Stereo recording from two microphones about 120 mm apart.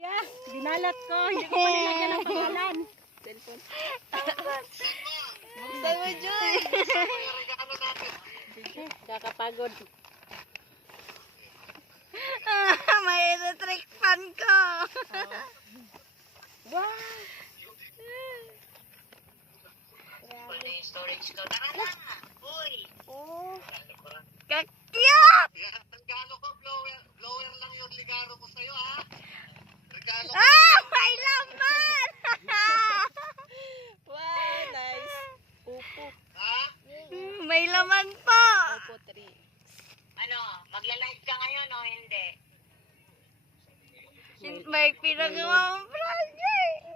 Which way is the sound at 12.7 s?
10° right (ahead or behind).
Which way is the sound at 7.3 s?
20° left (ahead or behind).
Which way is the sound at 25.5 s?
40° left (ahead or behind).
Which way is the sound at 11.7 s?
10° right (ahead or behind).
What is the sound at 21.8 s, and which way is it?
Speech, 25° left (ahead or behind).